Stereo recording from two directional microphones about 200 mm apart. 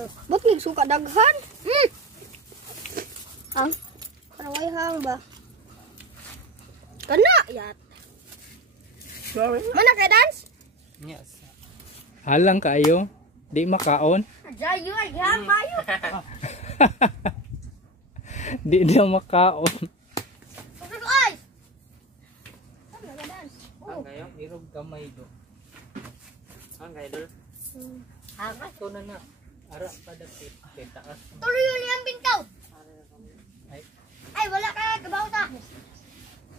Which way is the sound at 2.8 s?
35° left (ahead or behind).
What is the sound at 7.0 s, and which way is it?
Speech, 50° right (ahead or behind).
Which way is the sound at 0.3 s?
30° right (ahead or behind).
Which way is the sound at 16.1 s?
35° left (ahead or behind).